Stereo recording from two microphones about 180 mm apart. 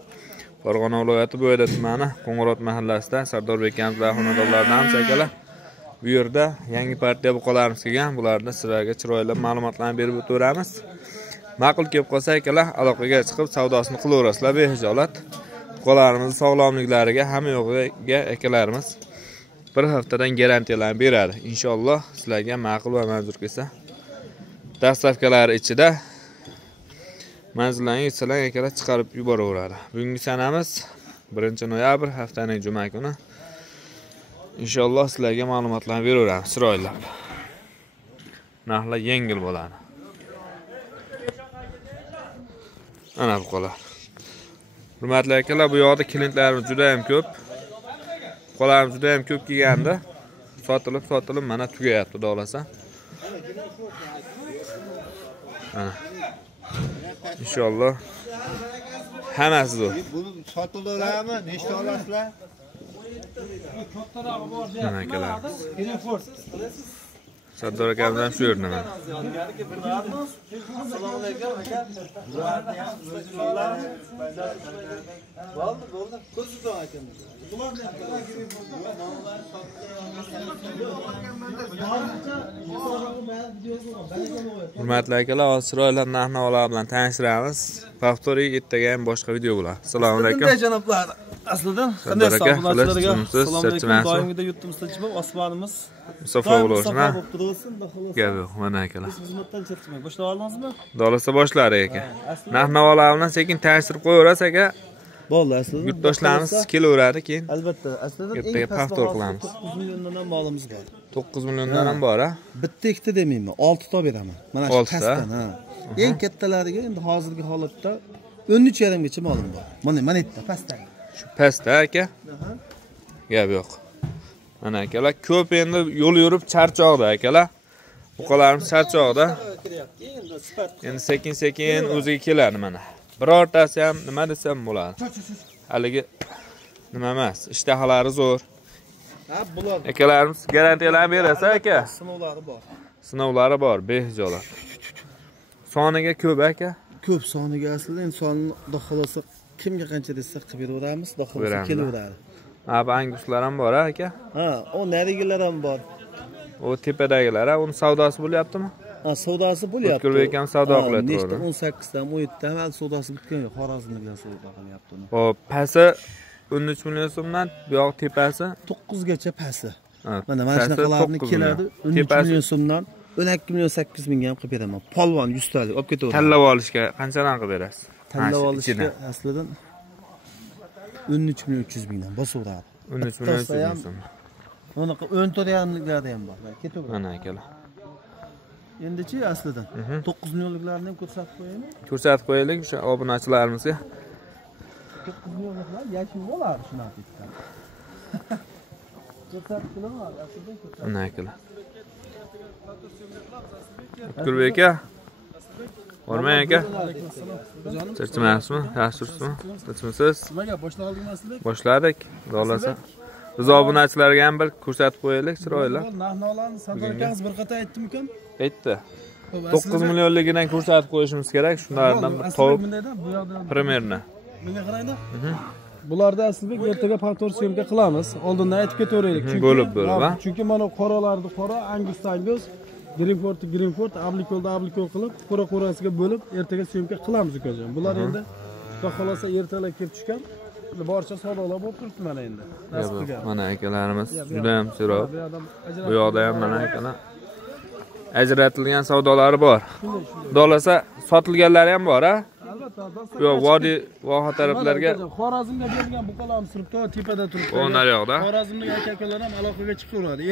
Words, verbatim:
Farg'ona viloyati Bo'yda tumani Qo'ng'irot mahallasida Sardorbek akamiz xonadonlaridamiz akalar. Bu yerda yangi partiya buqalarimiz kelgan. Bularni sizlarga chiroyli ma'lumotlarni berib o'tamiz. Ma'qul kelib qolsa akalar, aloqaga chiqib savdosini qilaverasizlar behijolat. Buqalarimiz sog'lomliklariga hamma yo'g'iga akalarimiz bir haftadan garantiyalarni beradi. Inshaalloh sizlarga ma'qul va manzur kelsa, dastavkalari ichida manzillarga yetsalar akalar chiqarib yuboraveradi. Bugungi sanamiz birinchi noyabr, haftaning juma kuni. Inshaalloh sizlarga ma'lumotlarni beraveramiz chiroyli. Narxlar yengil bo'ladi. Ana bu qolar. Hurmatli akalar, bu yoqda klientlarimiz juda ham ko'p. Qolarimiz juda ham ko'p kelganda, sotilib sotilib mana tugayapti, xudo xolasa. Ana. Inshaalloh hammasi zo'r. Buni sotiladimi? Nechta olasizlar? Kattarog'i bor deyapti. Sardor akamiz ham shu yerda mana. Assalomu alaykum aka. Bo'ldi, bo'ldi. Ko'rsatib akamiz. Hurmatli akalar, hozir chiroyli narx-navolar bilan tanishtiramiz. Favtoriy ertaga ham boshqa video bo'ladi. Assalomu alaykum. Janoblar. Aslida qanday sog'lomlarga assalomu alaykum. Doimgidek yurtimiz tinchmi? Osmonimiz musaffo bo'lsin. Gapi, mana akalar. Xizmatdan chetmay boshlab oldingizmi? Dolasa boshlar aka. Narx-navolar bilan sekin tanishtirib qo'yaverasiz aka. Bo'ldi, aslida yurtdoshlarimiz kelaveradi keyin. Albatta, aslida ertaga favtor qilamiz. to'qqiz milliondan ham molimiz bor. to'qqiz milliondan ham bor, ha? Bitta ikkita demayman, olti ta beraman. Mana shu qasdan, ha. Eng kattalariga endi hozirgi holatda o'n uch yarim gacha molim bor. Mana mana yerda pastda. Shu pastda aka. Gap yo'q. Mana akalar, ko'p endi yo'l yurib charchoqda akalar. Buqalarimiz charchoqda. Endi sekin-sekin o'ziga keladi mana. Birortasi ham nima desam bo'ladi. Haligi nima emas, ishtahalari zo'r. Ha, bo'ladi. Akalarimiz garantiyalarni berasa aka. Sinovlari bor. Sinovlari bor, behijolat. Soniga ko'p aka. Ko'p soniga aslida endi sonni xohlasa kimga qancha desa qilib beraveramiz, xohlasa kelaveradi. Ha, bu anguslar ham bor aka. Ha, o narigilar ham bor. O tepadagilar, ha, uni savdosi bo'lyaptimi? Ha, savdosi bo'lyapti. O'tkirlik ham savdo qilyapti. Nechta o'n sakkiz dan o'n yetti dan hali savdosi bitgan yo'q. Xorazmliklar savdo qilyapti uni. Xo'p, pasi o'n uch million so'mdan, bu yoq tepasi to'qqiz gacha pasi. Mana mana shunaqalarni keladi. o'n uch million so'mdan o'n ikki million sakkiz ming ga ham qilib beraman. Polvon yuz talik olib ketaveradi. Tanlab olishga qanchadan qilib berasiz? Tanlab olishga aslidan o'n uch million uch yuz mingdan bosaveradi. o'n uch million uch yuz ming so'm. Uni o'n to'rt yarim liklarda ham bor. Ketaveradi. Mana akalar. Endichi aslidan to'qqiz millionliklarni ham ko'rsatib qo'yaymi? Ko'rsatib qo'yaylik o'sha obunachilarimizga. to'qqiz millionliklar yashin bo'ladi shunaqa bitta. Ko'rsatib qilaman, aslida ko'rsatib. Mana akalar. O'tkirlik aka. Bormang aka. Charchamasizmi? Yaxshirsizmi? Tinchmisiz? Nimaga boshladingmi? Boshladik. Xolasa. Biz obunachilarga ham bir ko'rsatib qo'yaylik chiroyli. Narx-navolarni Sardor akangiz bir qata aytdimi-kan? Aytdi. to'qqiz millionligidan ko'rsatib qo'yishimiz kerak. Shunlardan bir top. Bu yoqda primerni. Bunga qarangda. Bularda aslida ertaga favtor syomka qilamiz. Oldindan aytib ketaveraylik. Chunki bo'lib bo'lib, ha? Chunki mana qoralarni qora, angus angus, Greenford Greenford, Ablikol Ablikol qilib, qora-qorasiga bo'lib ertaga syomka qilamiz ukajon. Bular endi xohlasa ertalab kelib tushgan. Barcha savdolar bo'lib turibdi mana endi. Nasibga. Mana akalarimiz juda ham serob. Bu yoqda ham mana akalar ajratilgan savdolari bor. Dolasa sotilganlari ham bor, ha? Albatta, Bu vodiy voha taraflarga Xorazmga bergan buqalarimiz turibdi, tepada turibdi. O nari yoqda. Xorazmlik aka-akalar ham aloqaga chiqaveradi.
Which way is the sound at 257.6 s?
10° right (ahead or behind).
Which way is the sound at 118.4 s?
65° right (ahead or behind).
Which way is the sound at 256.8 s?
90° right.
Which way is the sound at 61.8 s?
55° left (ahead or behind).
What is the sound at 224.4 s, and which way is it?
Speech, 90° right.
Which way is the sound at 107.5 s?
35° left (ahead or behind).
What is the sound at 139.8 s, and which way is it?
Speech, 5° right (ahead or behind).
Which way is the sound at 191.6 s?
10° right (ahead or behind).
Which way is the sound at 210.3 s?
35° right (ahead or behind).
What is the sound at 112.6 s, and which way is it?
A man's voice, 70° right (ahead or behind).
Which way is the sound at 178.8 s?
75° right (ahead or behind).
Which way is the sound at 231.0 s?
25° left (ahead or behind).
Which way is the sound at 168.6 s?
75° right (ahead or behind).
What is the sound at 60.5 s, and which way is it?
Speech, 40° left (ahead or behind).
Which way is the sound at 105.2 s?
50° left (ahead or behind).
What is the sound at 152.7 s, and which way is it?
Speech, 10° right (ahead or behind).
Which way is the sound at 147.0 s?
90° right.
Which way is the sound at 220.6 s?
30° right (ahead or behind).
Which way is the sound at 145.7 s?
10° right (ahead or behind).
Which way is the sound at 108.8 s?
15° right (ahead or behind).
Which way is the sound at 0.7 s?
5° right (ahead or behind).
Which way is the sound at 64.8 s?
10° right (ahead or behind).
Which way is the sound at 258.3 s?
90° right.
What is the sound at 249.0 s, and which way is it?
Speech, centre (ahead or behind).